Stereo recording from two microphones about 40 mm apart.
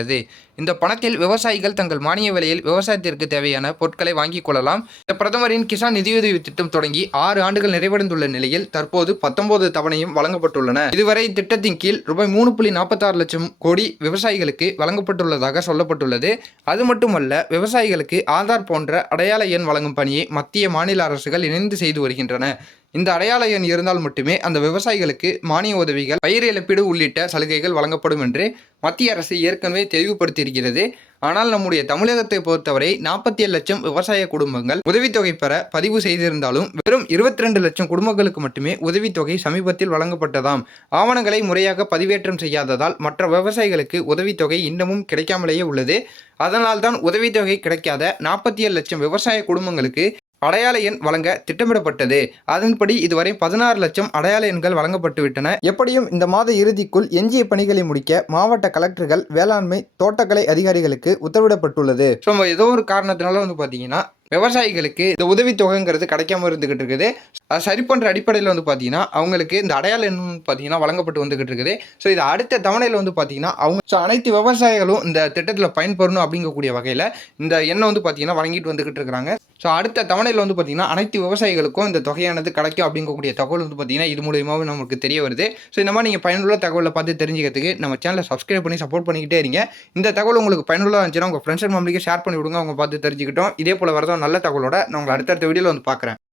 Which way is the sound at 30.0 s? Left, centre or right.
Right.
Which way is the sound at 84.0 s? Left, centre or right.
Right.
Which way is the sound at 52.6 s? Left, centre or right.
Right.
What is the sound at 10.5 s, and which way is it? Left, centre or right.
Speech, right.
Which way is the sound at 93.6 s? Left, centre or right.
Right.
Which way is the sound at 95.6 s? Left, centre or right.
Centre.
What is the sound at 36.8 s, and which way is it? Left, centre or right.
Speech, right.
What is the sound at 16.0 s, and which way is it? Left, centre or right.
Speech, right.